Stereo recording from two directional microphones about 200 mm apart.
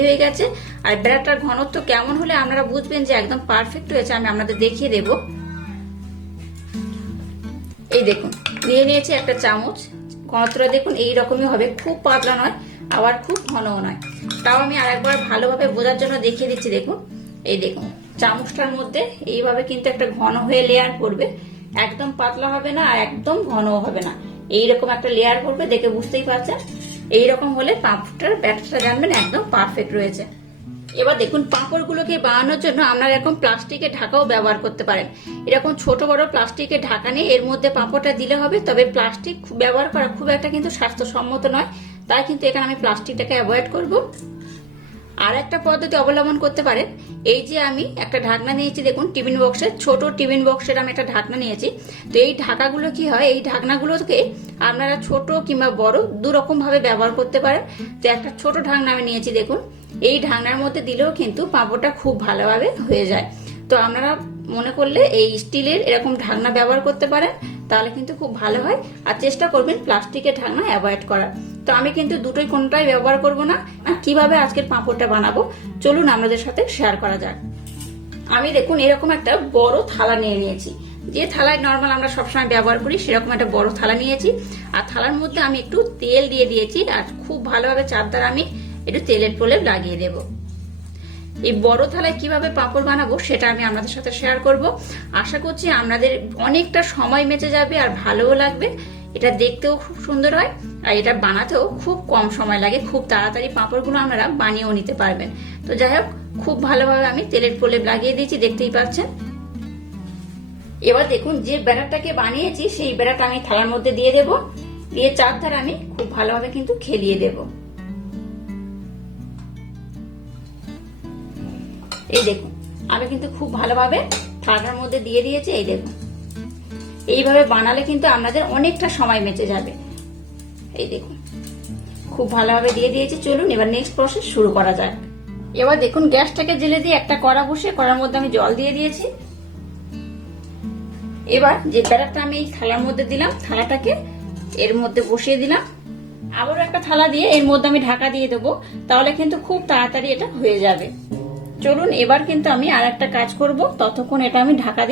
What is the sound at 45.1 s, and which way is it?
A woman's voice, 45° right (ahead or behind).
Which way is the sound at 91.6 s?
60° right (ahead or behind).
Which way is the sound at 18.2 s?
40° right (ahead or behind).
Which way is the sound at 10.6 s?
40° right (ahead or behind).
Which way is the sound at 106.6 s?
60° right (ahead or behind).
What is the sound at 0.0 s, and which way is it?
A woman's voice, 55° right (ahead or behind).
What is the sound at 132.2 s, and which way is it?
A woman's voice, 35° left (ahead or behind).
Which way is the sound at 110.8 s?
40° left (ahead or behind).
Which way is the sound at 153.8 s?
30° right (ahead or behind).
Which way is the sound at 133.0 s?
35° left (ahead or behind).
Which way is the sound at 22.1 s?
35° right (ahead or behind).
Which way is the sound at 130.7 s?
35° left (ahead or behind).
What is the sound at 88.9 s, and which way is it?
A woman's voice, 60° right (ahead or behind).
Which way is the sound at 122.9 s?
35° left (ahead or behind).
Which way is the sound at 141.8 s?
40° right (ahead or behind).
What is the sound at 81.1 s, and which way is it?
A woman's voice, 50° right (ahead or behind).